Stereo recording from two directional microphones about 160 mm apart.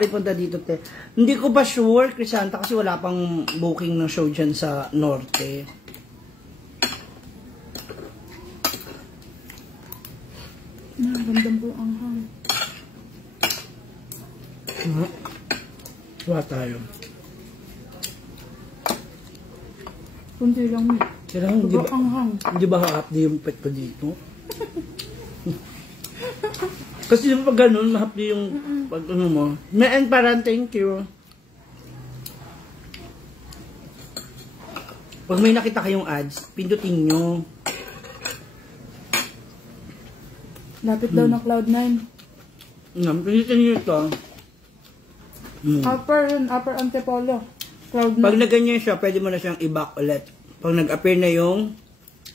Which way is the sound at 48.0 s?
Centre (ahead or behind).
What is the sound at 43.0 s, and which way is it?
A man's voice, centre (ahead or behind).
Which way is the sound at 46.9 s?
15° left (ahead or behind).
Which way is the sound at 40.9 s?
20° left (ahead or behind).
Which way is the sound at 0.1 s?
Centre (ahead or behind).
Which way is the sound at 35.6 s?
Centre (ahead or behind).